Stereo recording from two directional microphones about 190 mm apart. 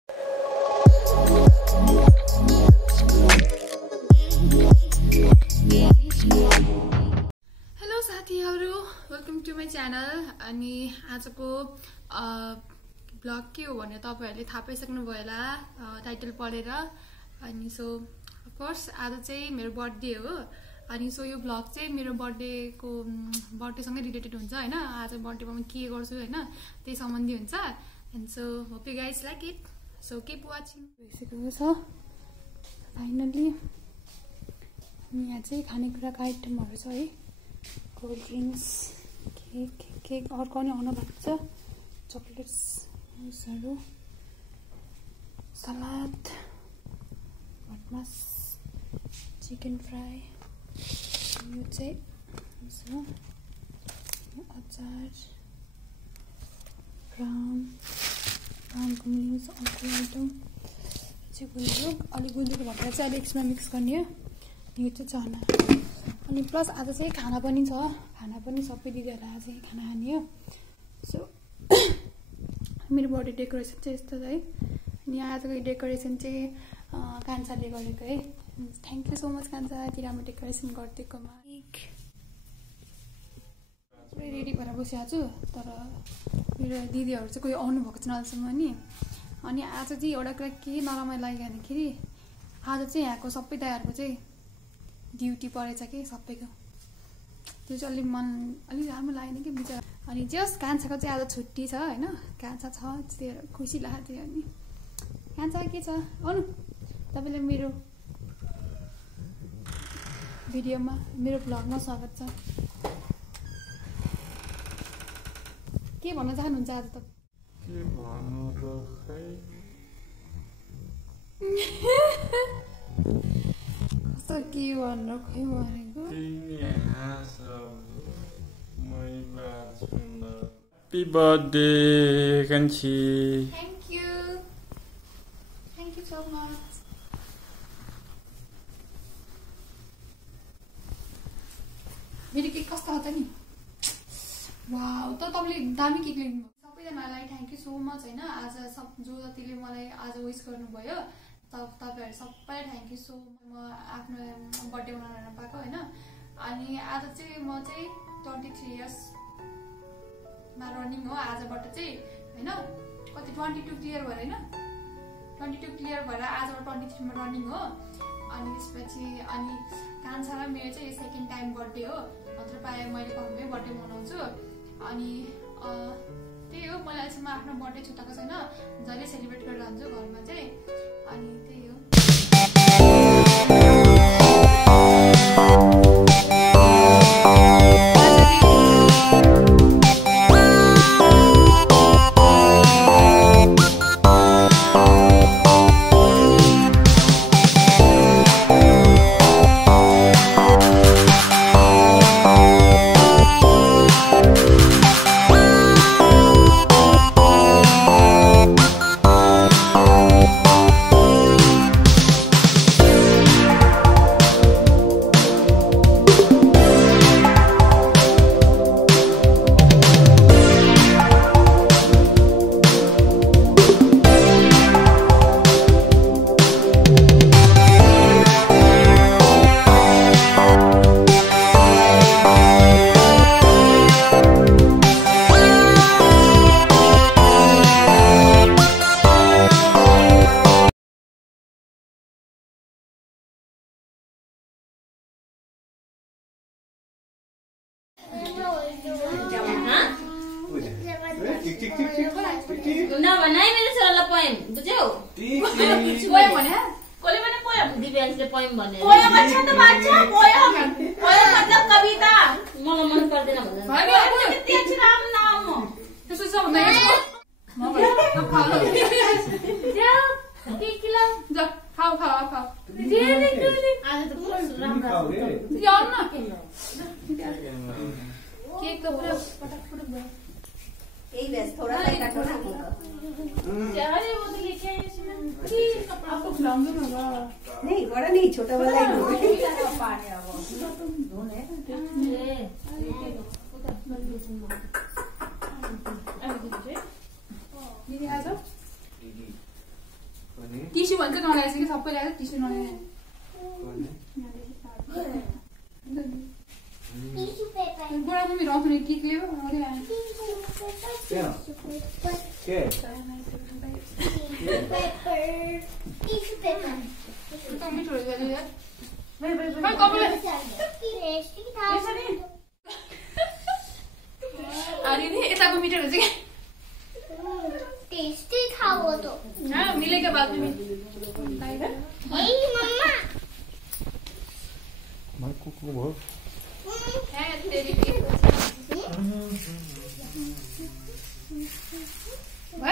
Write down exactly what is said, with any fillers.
साथीहरु welcome to my channel. अनि आजको ब्लग के हो भने तपाईहरुले थाहा पाइसक्नु भयो होला टाइटल पढेर। अनि सो अफ कोर्स आज चाहिँ मेरो बर्थडे हो। अनि सो यो ब्लग चाहिँ मेरो बर्थडे को बर्थडे सँगै रिलेटेड हुन्छ हैन। आज बर्थडेमा म के गर्छु हैन त्यही सम्बन्धी हुन्छ। And so hope you guys like it. So keep watching. भइसकेको छ फाइनली। यहाँ चाहिँ खानेकुराको आइटमहरु छ है। कोल्ड ड्रिंक्स, केक केक अर्को पनि आउन भएको छ, चकलेट्स, जुसहरु, सलाद, भटमास, चिकन फ्राई, यो चाहिँ अचार, ब्राउन ब्राउनको मिल्छ अर्को आइटम चाहिँ गुन्द्रुक। अलिक गुन्द्रुक भएर चाहिँ अलिक यसमा मिक्स गर्ने हो। यो चाहिँ चना। अनि प्लस आज चाहिँ खाना पनि छ, खाना पनि सबै दिदीहरुलाई आज खाना खाने हो। सो मेरो बर्थडे डेकोरेसन चाहिँ यस्तो है। अनि आजको डेकोरेसन चाहिँ कान्छाले गरेको है। थ्याङ्क यू सो मच कान्छा, यति राम्रो डेकोरेसन गरिदिएकोमा। रेडी भएर बसिरहेको छु, तर मेरो दिदीहरु चाहिँ कोही आउनु भएको छैन अहिलेसम्म नि। अनि आज चाहिँ एउटा कुरा के नरमाइलो लाग्यो भन्दाखेरि आज चाहिँ यहाँको सबै दाइहरुको चाहिँ ड्युटी परेछ कि सबैको। त्यो चाहिँ अलिक मन अलिक राम्रो लागेन कि बिचरा। अनि जस कान्छाको चाहिँ आज छुट्टी छ हैन। कान्छा छ त्यो खुसी लाग्यो। अनि कान्छा के छ आउनु तपाईले मेरो भिडियोमा मेरो ब्लगमा स्वागत छ। के भन्न चाहनुहुन्छ आज त? के भन्नु त खै कस्तो के भन्नु खै भनेको। Happy birthday, Kanchi. Thank you. Thank you so much. मेरो केक कस्तो छ नि? वाउ, त तपाईले दामी केक ल्याउनु भयो। सबैजनालाई थ्याङ्क यू सो मच हैन। आज सब जो जतिले मलाई आज विश गर्नुभयो तपाईहरु सबैलाई थ्याङ्क यू सो मच। म आफ्नो बर्थडे मनाउन नपाएको हैन। अनि आज चाहिँ म चाहिँ तेइस इयर्स मा रनिङ हो आजबाट चाहिँ हैन। कति बाइस क्लियर भएर हैन बाइस क्लियर भएर आजबाट तेइस मा रनिङ हो। अनि त्यसपछि अनि कान्छा र मेरो चाहिँ सेकेन्ड टाइम बर्थडे हो। नत्र प्राय मैले घरमै बर्थडे मनाउँछु। अनि त्यही हो, मलाई चाहिँ म आफ्नो बर्थडे छुट्याएको छैन, जहिले सेलिब्रेट गरेर जान्छु घरमा चाहिँ। अनि त्यही हो। नभनाइ मेरो छोरालाई पोएम बुझ्यौ? पोएम भने कोले भने पोएम? दिव्यांशले पोएम भने। पोएम अच्छा त बान्छ पोएम। पोएम मतलब कविता। मलाई मन पर्दैन भन्दैन। होइन त्यति अच्छी नाम नाम हो। त्यसो छ भन्दा म खाऊ खाऊ। जाऊ के किलो जा खाऊ खाऊ खाऊ। धेरै धेरै आज त राम्रो खाऊ रे। यार न केक त पुरा पटक पटक भयो। यही बस थोड़ा सा काटो ना अरे वो तो लेके आए इसमें आपको खिलाऊंगा बाबा नहीं बड़ा नहीं छोटा वाला ही दो पानी अब धोने ये उधर ये आ जाओ टिश्यू भन्छ नलाए कि सबै ल्याएर टिश्यू नलाए टिश्यू पेपर बड़ा मम्मी रात में केक ले वो ले आए क्या क्या पेपर टिश्यू पेपर तो मैं छोड़ दे यार भाई भाई भाई कब ले की रेस्ट की था ऐसा नहीं अरे नहीं इतना को मीटर हो जाएगा टेस्टी था वो तो हां मिलेगा बाद में खाएगा ए मम्मा मैं कुक को बहुत है तेरी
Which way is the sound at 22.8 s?
10° right (ahead or behind).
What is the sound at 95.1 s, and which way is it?
A woman's voice, 5° right (ahead or behind).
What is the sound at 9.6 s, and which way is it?
A woman's voice, 5° right (ahead or behind).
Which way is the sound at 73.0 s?
10° right (ahead or behind).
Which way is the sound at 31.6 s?
25° right (ahead or behind).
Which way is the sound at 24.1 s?
5° right (ahead or behind).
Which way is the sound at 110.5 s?
30° right (ahead or behind).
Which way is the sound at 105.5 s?
30° right (ahead or behind).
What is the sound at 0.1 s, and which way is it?
Music, centre (ahead or behind).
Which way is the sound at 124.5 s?
15° right (ahead or behind).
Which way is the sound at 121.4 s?
40° right (ahead or behind).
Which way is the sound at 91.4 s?
Centre (ahead or behind).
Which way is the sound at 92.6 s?
5° right (ahead or behind).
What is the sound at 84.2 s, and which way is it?
A woman's voice, 25° right (ahead or behind).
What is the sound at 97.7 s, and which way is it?
A woman's voice, 5° right (ahead or behind).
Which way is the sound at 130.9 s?
10° right (ahead or behind).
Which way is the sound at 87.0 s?
Centre (ahead or behind).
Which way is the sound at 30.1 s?
Centre (ahead or behind).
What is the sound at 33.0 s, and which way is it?
A woman's voice, 20° right (ahead or behind).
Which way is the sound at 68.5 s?
15° right (ahead or behind).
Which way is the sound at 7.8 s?
5° right (ahead or behind).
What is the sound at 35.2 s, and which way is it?
A woman's voice, 20° right (ahead or behind).